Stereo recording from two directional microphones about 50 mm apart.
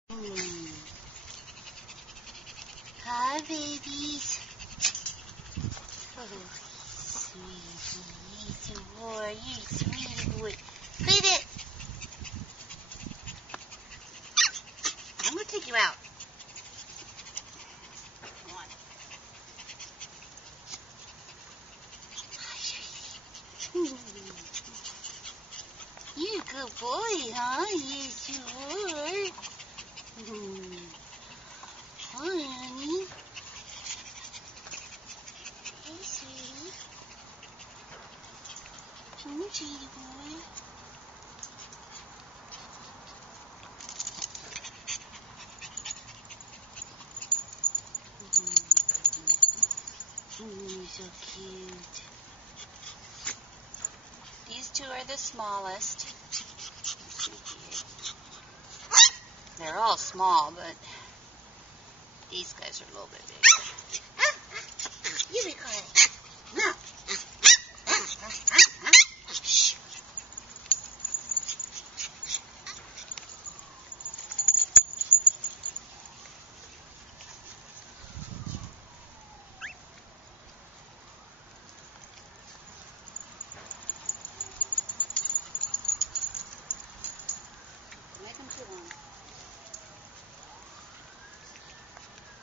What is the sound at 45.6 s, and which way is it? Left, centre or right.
Dog, centre.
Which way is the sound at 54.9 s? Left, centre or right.
Centre.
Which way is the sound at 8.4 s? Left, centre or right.
Centre.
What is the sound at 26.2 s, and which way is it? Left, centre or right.
Speech, centre.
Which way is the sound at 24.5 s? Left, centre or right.
Centre.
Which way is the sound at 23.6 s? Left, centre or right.
Centre.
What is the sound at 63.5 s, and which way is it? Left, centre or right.
Dog, centre.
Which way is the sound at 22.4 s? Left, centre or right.
Centre.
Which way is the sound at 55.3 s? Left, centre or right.
Centre.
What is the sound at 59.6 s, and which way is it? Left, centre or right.
A man's voice, centre.